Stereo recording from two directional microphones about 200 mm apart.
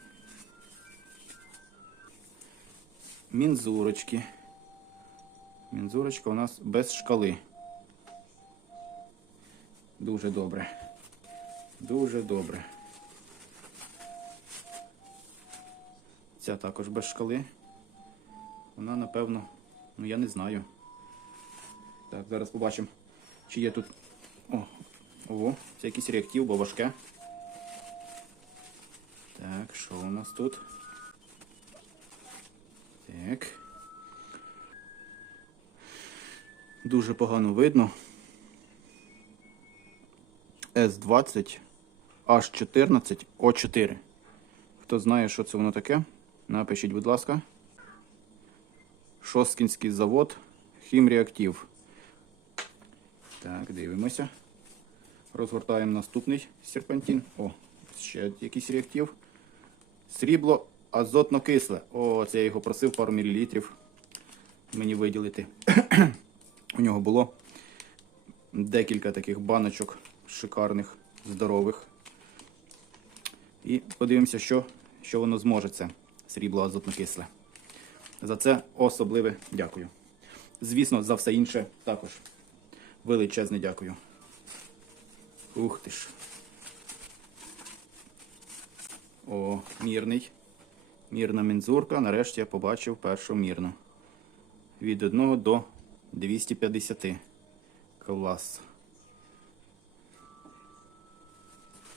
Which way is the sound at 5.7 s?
45° right (ahead or behind).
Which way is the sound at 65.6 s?
55° right (ahead or behind).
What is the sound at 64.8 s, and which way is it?
Speech, 50° right (ahead or behind).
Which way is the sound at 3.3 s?
45° right (ahead or behind).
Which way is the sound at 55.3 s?
50° right (ahead or behind).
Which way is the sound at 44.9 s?
45° right (ahead or behind).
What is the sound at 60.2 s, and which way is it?
Speech, 50° right (ahead or behind).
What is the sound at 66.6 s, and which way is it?
Speech, 45° right (ahead or behind).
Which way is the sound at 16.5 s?
50° right (ahead or behind).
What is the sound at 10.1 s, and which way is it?
Speech, 50° right (ahead or behind).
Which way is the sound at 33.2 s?
45° right (ahead or behind).